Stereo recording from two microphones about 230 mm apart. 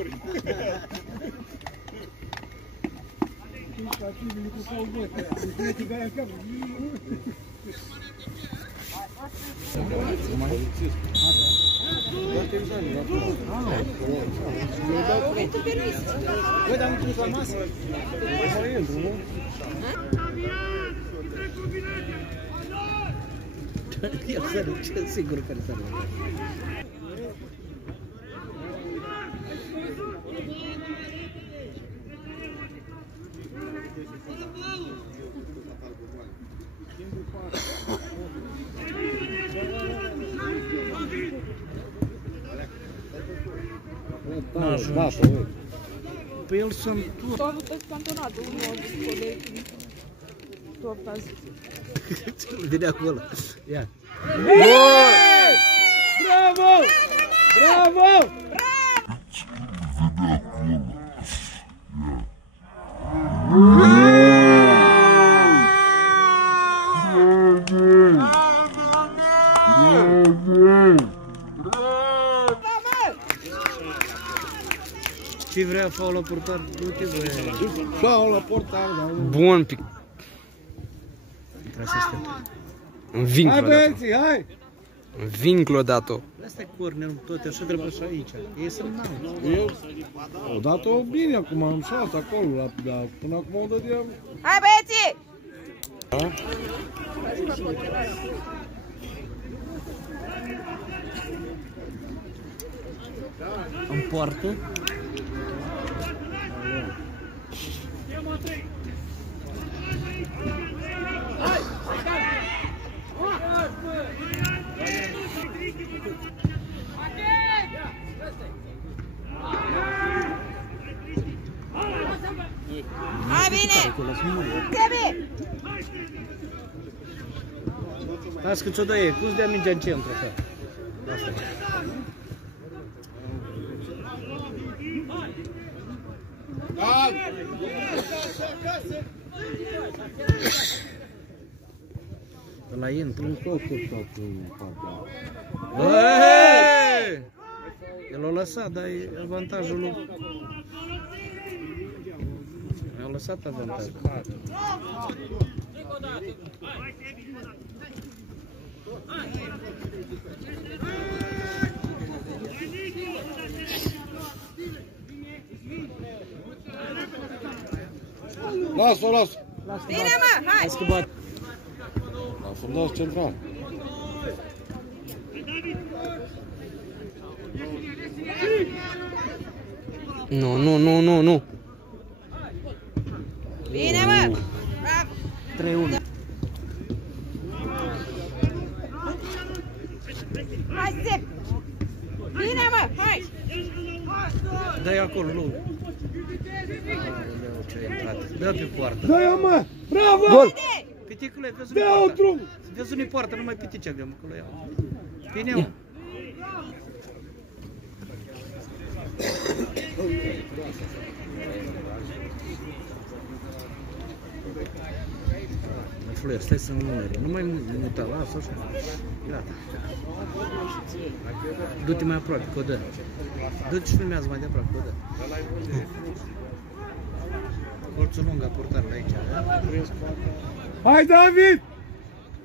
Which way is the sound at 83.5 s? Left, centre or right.
Left.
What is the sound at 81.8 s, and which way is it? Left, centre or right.
Speech, right.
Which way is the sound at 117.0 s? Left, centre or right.
Left.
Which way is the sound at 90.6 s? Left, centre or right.
Left.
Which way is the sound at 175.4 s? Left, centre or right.
Left.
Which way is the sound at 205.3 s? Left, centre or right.
Right.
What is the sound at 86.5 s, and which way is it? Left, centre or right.
Speech, right.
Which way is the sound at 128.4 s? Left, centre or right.
Right.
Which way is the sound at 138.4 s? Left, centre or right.
Right.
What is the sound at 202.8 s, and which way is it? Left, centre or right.
Speech, right.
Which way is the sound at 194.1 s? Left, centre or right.
Right.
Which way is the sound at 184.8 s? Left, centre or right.
Right.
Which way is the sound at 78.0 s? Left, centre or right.
Left.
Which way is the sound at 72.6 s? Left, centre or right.
Left.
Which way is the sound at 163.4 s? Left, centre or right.
Left.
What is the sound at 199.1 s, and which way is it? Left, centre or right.
A man's voice, left.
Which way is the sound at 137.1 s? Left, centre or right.
Right.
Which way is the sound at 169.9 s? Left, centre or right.
Right.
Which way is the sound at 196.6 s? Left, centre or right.
Right.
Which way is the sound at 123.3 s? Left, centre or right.
Right.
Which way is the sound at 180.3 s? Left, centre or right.
Centre.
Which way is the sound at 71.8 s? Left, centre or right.
Left.